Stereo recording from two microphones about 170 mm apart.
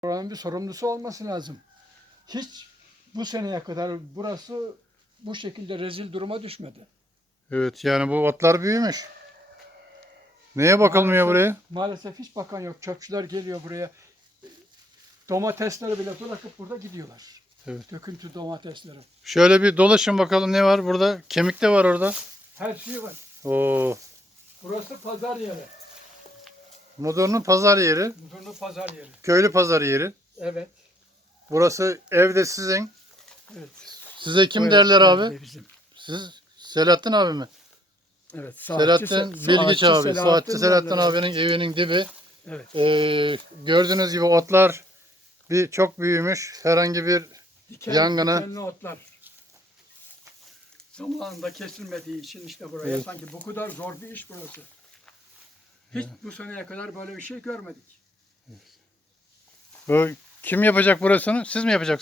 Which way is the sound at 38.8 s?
25° right (ahead or behind).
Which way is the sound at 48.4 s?
15° left (ahead or behind).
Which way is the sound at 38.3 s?
10° left (ahead or behind).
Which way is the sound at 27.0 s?
20° right (ahead or behind).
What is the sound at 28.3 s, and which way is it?
Speech, centre (ahead or behind).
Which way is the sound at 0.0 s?
20° right (ahead or behind).